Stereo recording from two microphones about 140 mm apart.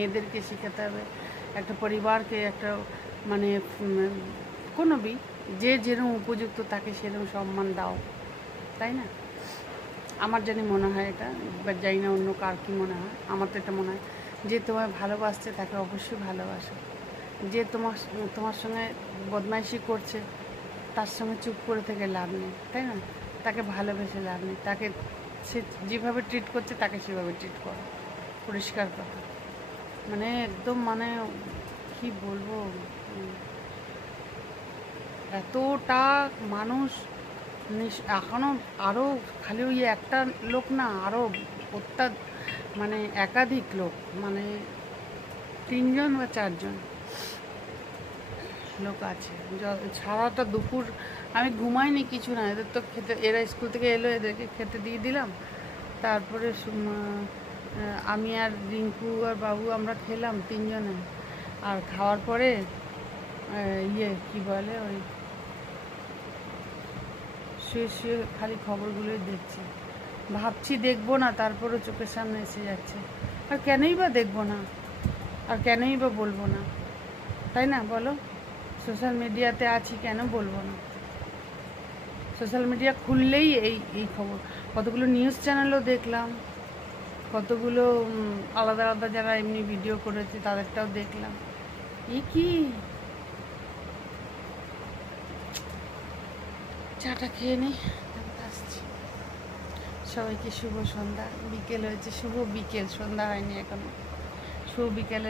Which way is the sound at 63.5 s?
15° right (ahead or behind).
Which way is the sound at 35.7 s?
10° right (ahead or behind).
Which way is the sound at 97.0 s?
5° right (ahead or behind).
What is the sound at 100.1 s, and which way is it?
Speech, centre (ahead or behind).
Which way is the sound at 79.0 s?
15° right (ahead or behind).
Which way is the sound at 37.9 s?
10° right (ahead or behind).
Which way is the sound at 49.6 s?
5° right (ahead or behind).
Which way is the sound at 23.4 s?
10° right (ahead or behind).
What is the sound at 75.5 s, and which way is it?
Speech, 10° right (ahead or behind).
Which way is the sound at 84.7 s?
10° right (ahead or behind).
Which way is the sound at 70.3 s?
15° right (ahead or behind).